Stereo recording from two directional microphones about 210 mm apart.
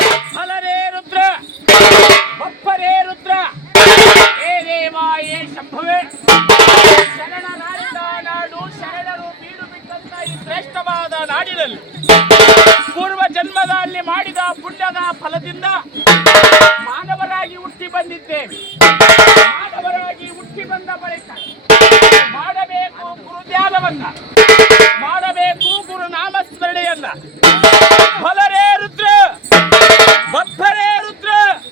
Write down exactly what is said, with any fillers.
फलरे रुद्र बप्परे रुद्र हे देवा हे शंभुवे ಶರಣನಾಡಿದ ನಾಡು ಶರಣರು ಬೀಡು ಬಿಟ್ಟಂತ ಈ ಶ್ರೇಷ್ಠವಾದ ನಾಡಿನಲ್ಲಿ ಪೂರ್ವ ಜನ್ಮದಲ್ಲಿ ಮಾಡಿದ ಪುಣ್ಯದ ಫಲದಿಂದ ಮಾನವರಾಗಿ ಹುಟ್ಟಿ ಬಂದಿದ್ದೇವೆ. ಮಾನವರಾಗಿ ಹುಟ್ಟಿ ಬಂದ ಬಳಿಕ ಮಾಡಬೇಕು ಗುರುಧ್ಯಾನವನ್ನ, ಮಾಡಬೇಕು ಗುರು ನಾಮಸ್ಮರಣೆಯನ್ನ. ಫಲರೇ ರುದ್ರ ಬಪ್ಪರೇ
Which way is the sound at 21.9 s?
40° right (ahead or behind).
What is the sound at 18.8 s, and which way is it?
Music, 10° right (ahead or behind).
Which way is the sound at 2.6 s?
10° right (ahead or behind).